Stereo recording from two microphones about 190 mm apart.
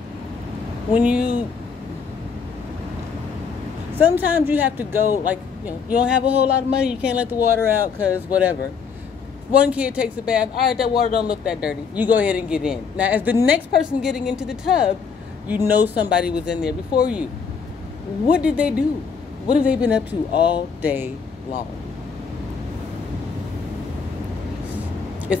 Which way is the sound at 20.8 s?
10° right (ahead or behind).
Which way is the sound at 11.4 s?
5° right (ahead or behind).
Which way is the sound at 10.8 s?
50° left (ahead or behind).